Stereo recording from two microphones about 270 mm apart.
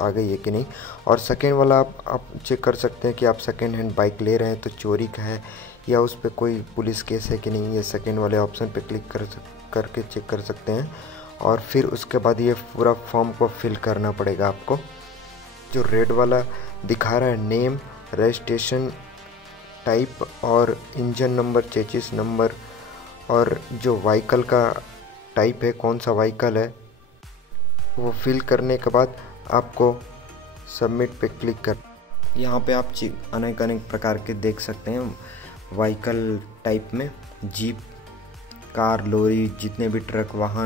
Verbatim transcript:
आ गई है कि नहीं। और सेकेंड वाला आप आप चेक कर सकते हैं कि आप सेकेंड हैंड बाइक ले रहे हैं तो चोरी का है या उस पर कोई पुलिस केस है कि नहीं, ये सेकेंड वाले ऑप्शन पे क्लिक कर करके चेक कर सकते हैं। और फिर उसके बाद ये पूरा फॉर्म को फिल करना पड़ेगा आपको। जो रेड वाला दिखा रहा है नेम, रजिस्ट्रेशन टाइप और इंजन नंबर, चेसिस नंबर और जो व्हीकल का टाइप है, कौन सा व्हीकल है, वो फिल करने के बाद आपको सबमिट पे क्लिक कर। यहाँ पे आप अनेक अनेक प्रकार के देख सकते हैं व्हीकल टाइप में, जीप, कार, लॉरी, जितने भी ट्रक वाहन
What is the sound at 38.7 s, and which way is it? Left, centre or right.
Speech, centre.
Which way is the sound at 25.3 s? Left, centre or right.
Centre.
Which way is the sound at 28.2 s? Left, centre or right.
Centre.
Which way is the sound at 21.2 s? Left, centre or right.
Centre.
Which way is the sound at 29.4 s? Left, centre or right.
Left.